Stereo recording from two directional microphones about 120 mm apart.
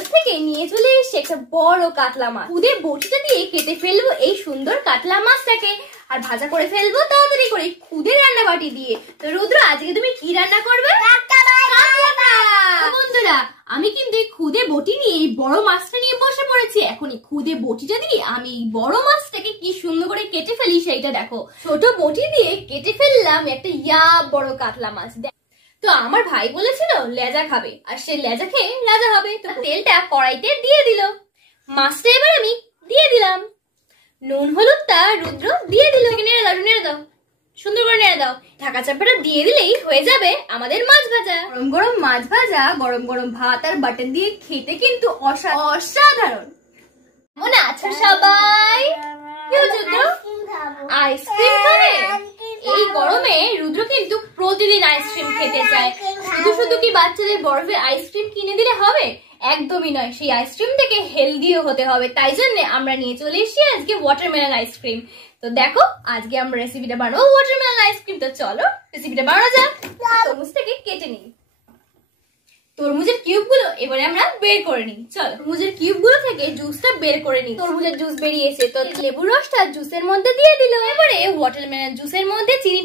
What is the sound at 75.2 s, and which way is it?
A woman's voice, 40° right (ahead or behind).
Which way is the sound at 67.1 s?
40° right (ahead or behind).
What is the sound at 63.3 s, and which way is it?
A woman's voice, 40° right (ahead or behind).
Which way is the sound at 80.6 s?
40° right (ahead or behind).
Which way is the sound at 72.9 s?
40° right (ahead or behind).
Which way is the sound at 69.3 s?
40° right (ahead or behind).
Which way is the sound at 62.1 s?
45° right (ahead or behind).